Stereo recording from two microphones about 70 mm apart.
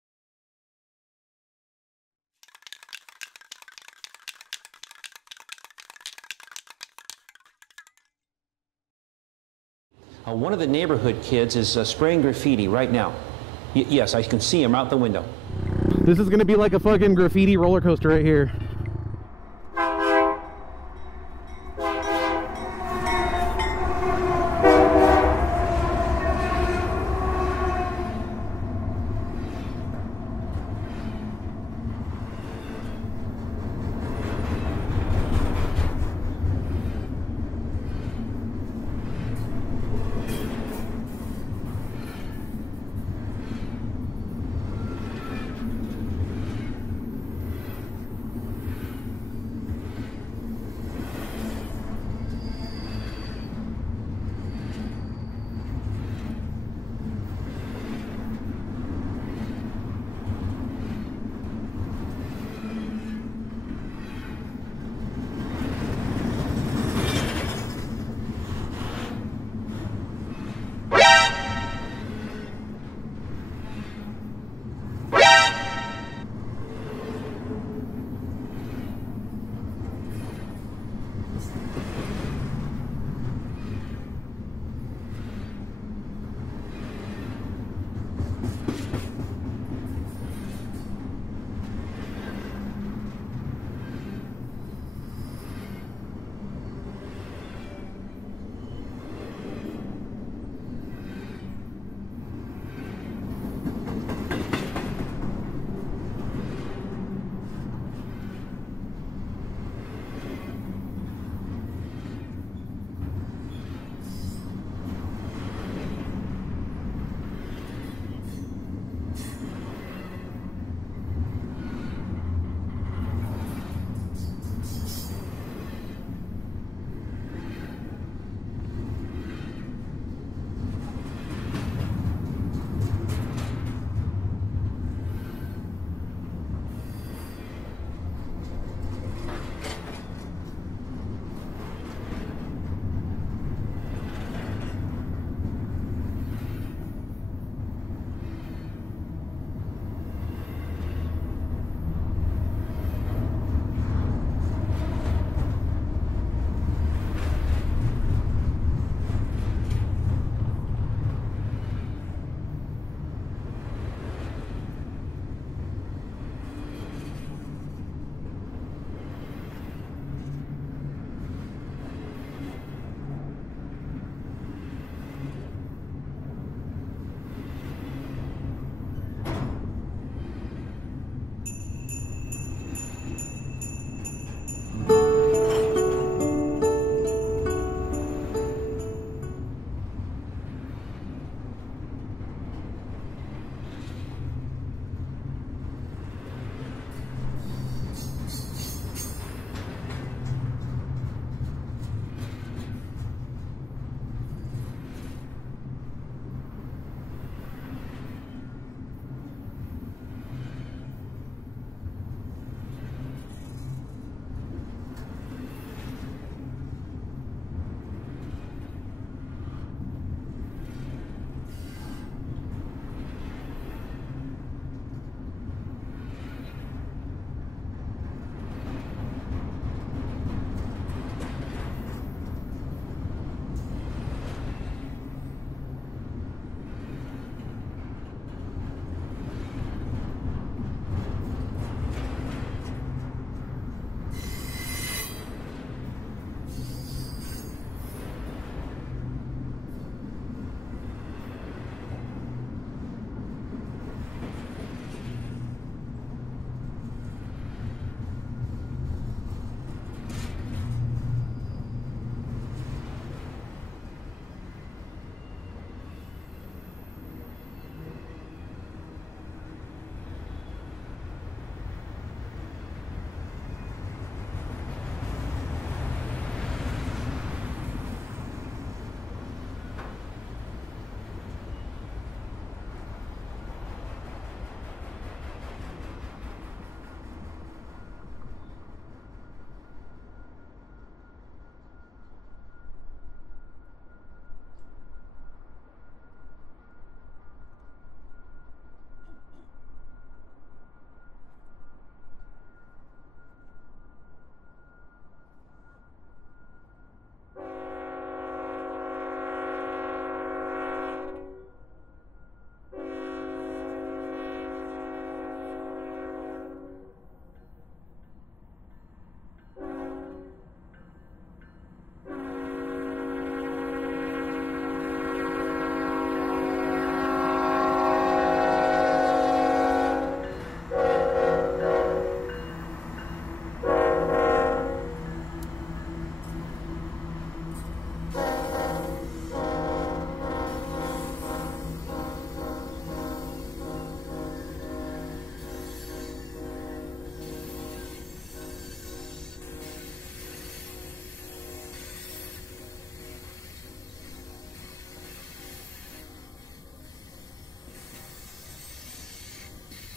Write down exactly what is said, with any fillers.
Uh, one of the neighborhood kids is uh, spraying graffiti right now. Y yes, I can see him out the window. This is gonna be like a fucking graffiti roller coaster right here.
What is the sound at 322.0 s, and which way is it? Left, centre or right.
Train, right.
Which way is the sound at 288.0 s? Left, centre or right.
Right.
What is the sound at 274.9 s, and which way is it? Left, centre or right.
Vehicle, left.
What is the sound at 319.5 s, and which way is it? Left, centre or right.
Train, right.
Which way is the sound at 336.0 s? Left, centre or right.
Left.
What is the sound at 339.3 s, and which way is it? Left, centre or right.
Train, left.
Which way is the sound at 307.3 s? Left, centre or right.
Right.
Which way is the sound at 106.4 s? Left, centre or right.
Centre.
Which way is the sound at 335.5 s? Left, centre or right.
Left.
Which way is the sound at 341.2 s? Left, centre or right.
Left.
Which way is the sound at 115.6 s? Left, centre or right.
Centre.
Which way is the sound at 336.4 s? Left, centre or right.
Left.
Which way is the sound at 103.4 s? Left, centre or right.
Right.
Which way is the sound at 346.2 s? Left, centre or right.
Left.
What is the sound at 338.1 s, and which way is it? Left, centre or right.
Train, left.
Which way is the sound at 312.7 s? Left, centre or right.
Right.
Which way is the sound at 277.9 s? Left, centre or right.
Right.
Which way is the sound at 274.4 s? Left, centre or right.
Left.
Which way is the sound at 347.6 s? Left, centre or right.
Left.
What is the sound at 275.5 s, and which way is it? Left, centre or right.
Vehicle, left.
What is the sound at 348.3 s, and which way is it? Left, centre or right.
Train, centre.